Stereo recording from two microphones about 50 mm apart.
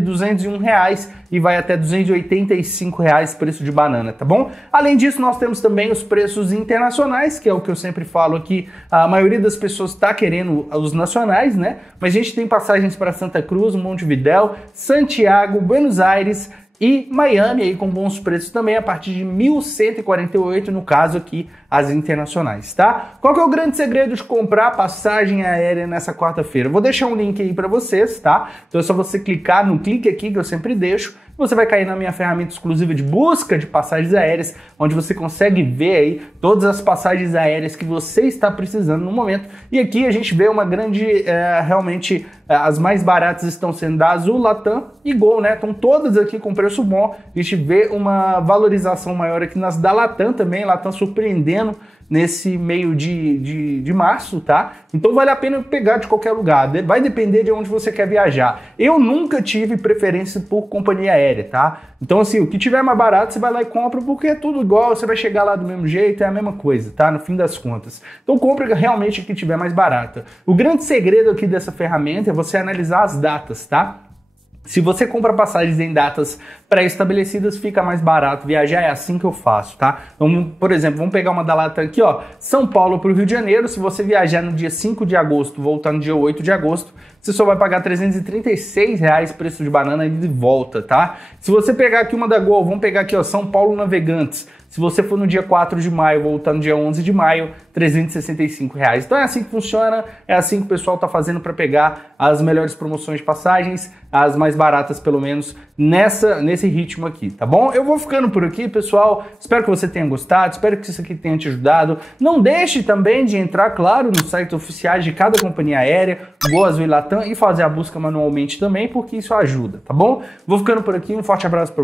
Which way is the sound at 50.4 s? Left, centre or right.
Centre.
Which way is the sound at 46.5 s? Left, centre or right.
Centre.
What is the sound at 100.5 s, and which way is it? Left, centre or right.
A woman's voice, centre.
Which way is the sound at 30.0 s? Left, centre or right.
Centre.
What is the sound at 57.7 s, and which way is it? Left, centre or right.
Speech, centre.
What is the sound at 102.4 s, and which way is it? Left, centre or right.
Speech, centre.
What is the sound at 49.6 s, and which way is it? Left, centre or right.
Speech, right.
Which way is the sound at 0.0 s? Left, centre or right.
Centre.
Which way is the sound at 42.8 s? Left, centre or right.
Centre.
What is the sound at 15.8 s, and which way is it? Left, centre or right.
Speech, centre.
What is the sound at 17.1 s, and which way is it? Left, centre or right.
Speech, centre.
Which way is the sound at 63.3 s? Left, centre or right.
Centre.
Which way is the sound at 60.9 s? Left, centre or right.
Centre.